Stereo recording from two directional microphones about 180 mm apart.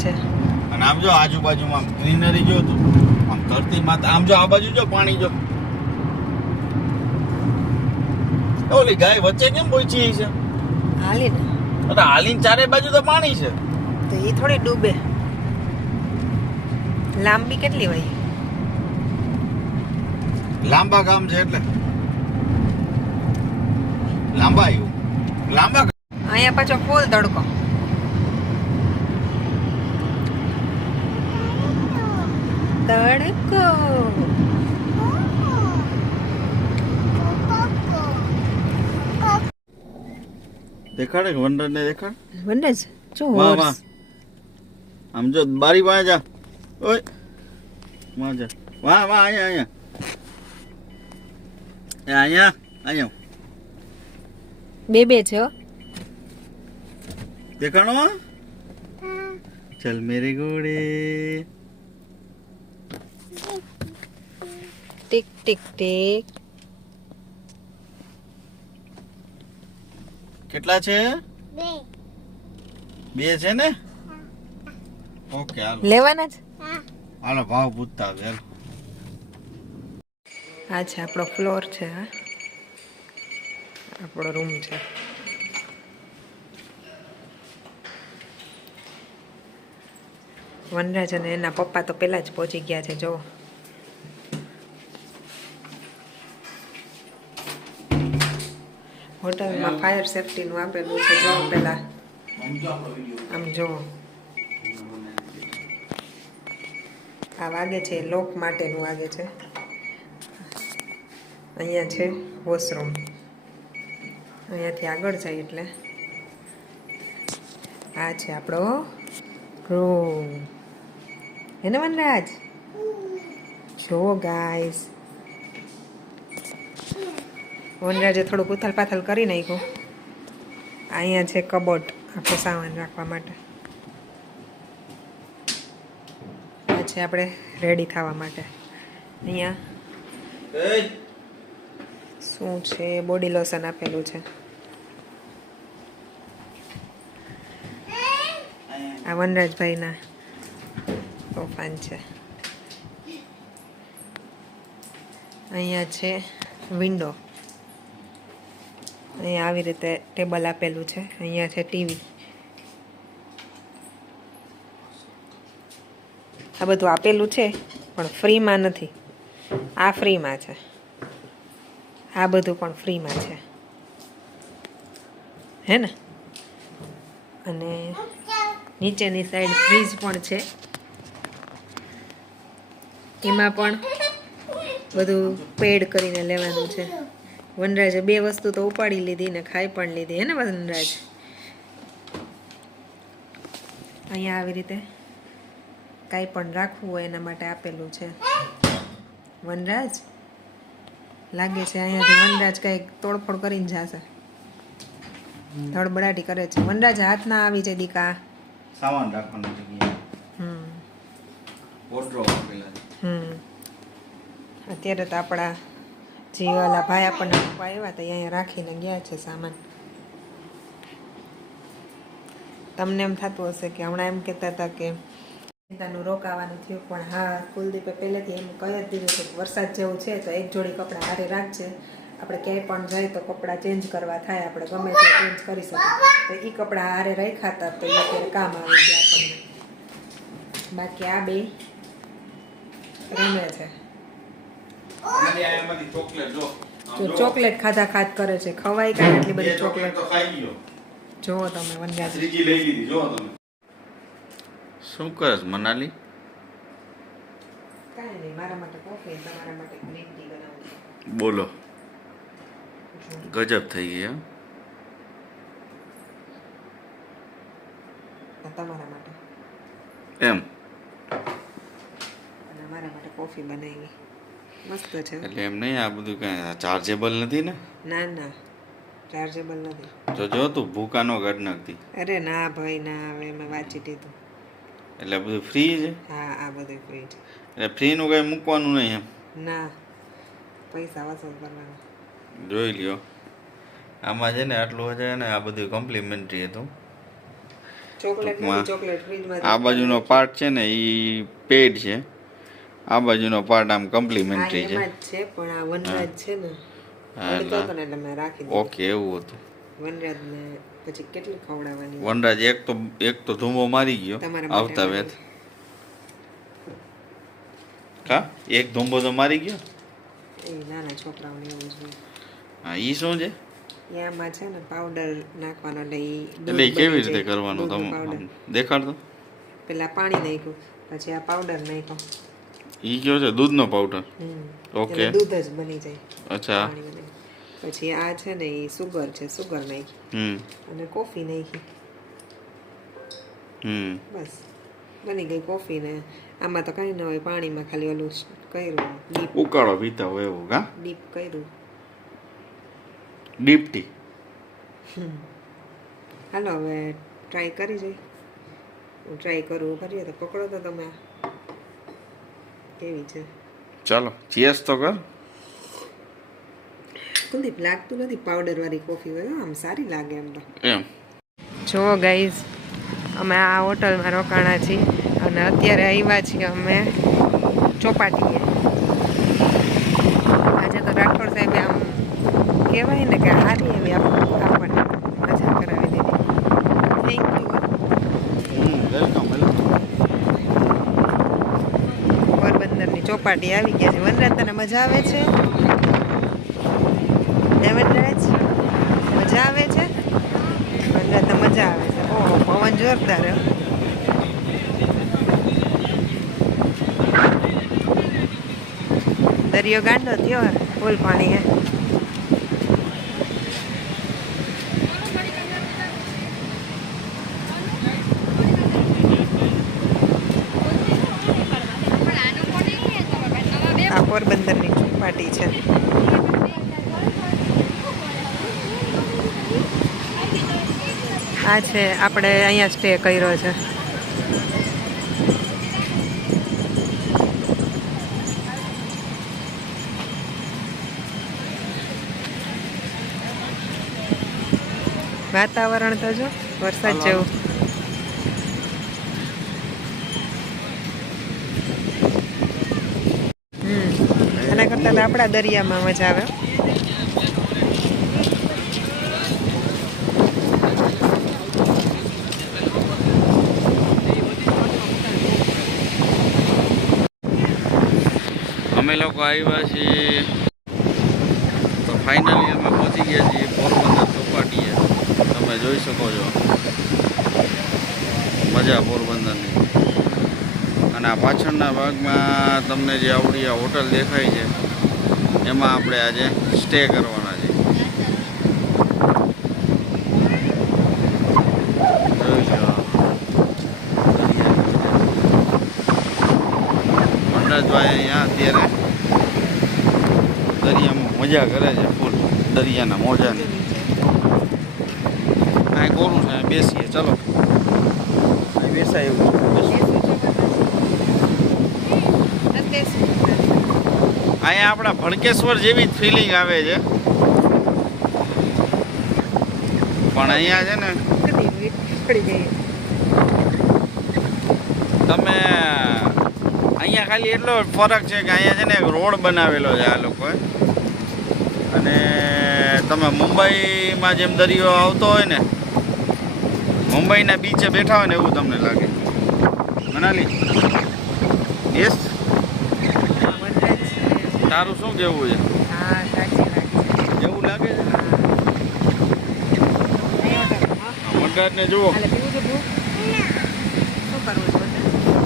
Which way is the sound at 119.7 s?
10° left (ahead or behind).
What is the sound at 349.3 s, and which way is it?
Speech, 15° right (ahead or behind).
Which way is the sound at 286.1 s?
70° right (ahead or behind).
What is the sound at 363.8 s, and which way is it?
Speech, 15° right (ahead or behind).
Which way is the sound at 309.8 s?
65° right (ahead or behind).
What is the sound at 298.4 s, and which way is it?
A man's voice, 10° left (ahead or behind).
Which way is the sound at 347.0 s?
55° right (ahead or behind).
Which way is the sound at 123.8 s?
20° left (ahead or behind).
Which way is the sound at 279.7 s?
Centre (ahead or behind).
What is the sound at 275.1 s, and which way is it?
Speech, 5° right (ahead or behind).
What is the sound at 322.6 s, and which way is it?
A man's voice, centre (ahead or behind).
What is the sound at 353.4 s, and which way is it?
Speech, 15° right (ahead or behind).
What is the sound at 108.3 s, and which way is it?
Speech, 15° left (ahead or behind).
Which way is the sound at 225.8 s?
15° right (ahead or behind).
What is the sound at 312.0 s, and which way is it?
A man's voice, 5° left (ahead or behind).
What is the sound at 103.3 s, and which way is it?
Speech, 10° right (ahead or behind).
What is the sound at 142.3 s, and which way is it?
Speech, 15° right (ahead or behind).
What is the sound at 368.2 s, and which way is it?
A woman's voice, 65° right (ahead or behind).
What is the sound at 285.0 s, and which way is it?
A man's voice, 5° right (ahead or behind).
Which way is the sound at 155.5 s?
20° right (ahead or behind).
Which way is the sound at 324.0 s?
65° right (ahead or behind).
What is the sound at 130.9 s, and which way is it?
A woman's voice, 15° right (ahead or behind).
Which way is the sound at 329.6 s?
60° right (ahead or behind).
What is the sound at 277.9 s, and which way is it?
Speech, 65° right (ahead or behind).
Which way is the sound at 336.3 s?
Centre (ahead or behind).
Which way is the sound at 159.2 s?
15° right (ahead or behind).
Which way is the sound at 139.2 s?
5° right (ahead or behind).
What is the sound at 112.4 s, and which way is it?
A woman's voice, centre (ahead or behind).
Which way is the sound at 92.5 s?
5° left (ahead or behind).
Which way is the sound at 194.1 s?
10° left (ahead or behind).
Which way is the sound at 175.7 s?
Centre (ahead or behind).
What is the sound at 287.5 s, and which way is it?
Speech, 5° right (ahead or behind).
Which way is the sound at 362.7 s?
70° right (ahead or behind).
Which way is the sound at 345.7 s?
60° right (ahead or behind).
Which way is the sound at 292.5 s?
Centre (ahead or behind).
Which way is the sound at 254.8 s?
5° right (ahead or behind).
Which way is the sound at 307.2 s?
5° left (ahead or behind).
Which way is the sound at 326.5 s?
5° right (ahead or behind).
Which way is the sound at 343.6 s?
5° right (ahead or behind).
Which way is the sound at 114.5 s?
10° right (ahead or behind).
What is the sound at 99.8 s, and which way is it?
Speech, 20° right (ahead or behind).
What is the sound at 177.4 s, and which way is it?
A child's voice, 15° right (ahead or behind).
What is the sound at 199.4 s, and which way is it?
Speech, 15° left (ahead or behind).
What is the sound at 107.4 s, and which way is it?
A woman's voice, 5° left (ahead or behind).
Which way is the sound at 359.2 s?
70° right (ahead or behind).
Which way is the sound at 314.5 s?
5° left (ahead or behind).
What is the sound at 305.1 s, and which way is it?
Speech, 65° right (ahead or behind).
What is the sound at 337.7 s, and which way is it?
Speech, 65° right (ahead or behind).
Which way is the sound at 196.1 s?
15° left (ahead or behind).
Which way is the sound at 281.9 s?
65° right (ahead or behind).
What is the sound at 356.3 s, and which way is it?
Speech, 65° right (ahead or behind).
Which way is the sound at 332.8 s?
5° right (ahead or behind).